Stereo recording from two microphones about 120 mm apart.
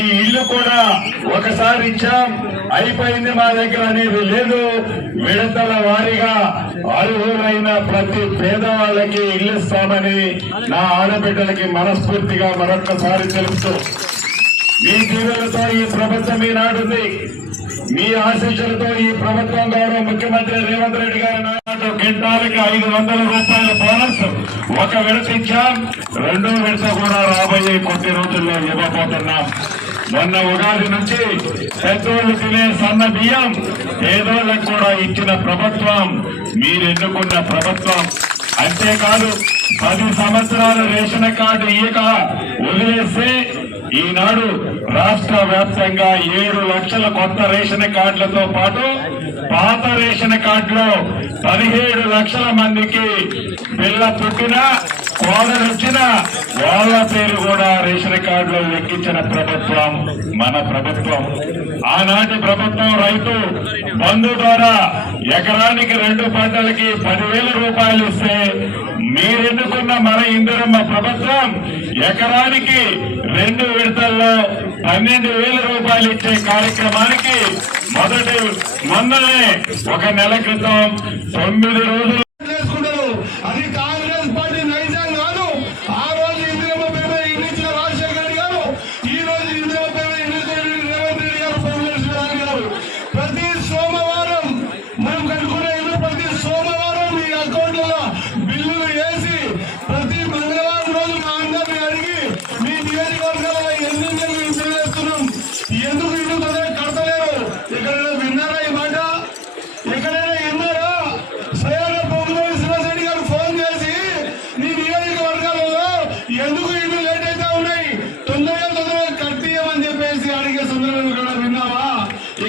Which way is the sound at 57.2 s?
40° right (ahead or behind).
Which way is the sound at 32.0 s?
45° right (ahead or behind).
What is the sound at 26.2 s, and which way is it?
A man's voice, 45° right (ahead or behind).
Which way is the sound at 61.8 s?
40° right (ahead or behind).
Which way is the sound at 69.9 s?
35° right (ahead or behind).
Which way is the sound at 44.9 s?
40° right (ahead or behind).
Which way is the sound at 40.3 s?
45° right (ahead or behind).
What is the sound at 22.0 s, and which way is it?
A man's voice, 45° right (ahead or behind).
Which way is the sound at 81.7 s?
35° right (ahead or behind).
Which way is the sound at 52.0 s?
40° right (ahead or behind).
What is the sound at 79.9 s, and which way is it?
A man's voice, 40° right (ahead or behind).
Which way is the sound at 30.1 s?
40° right (ahead or behind).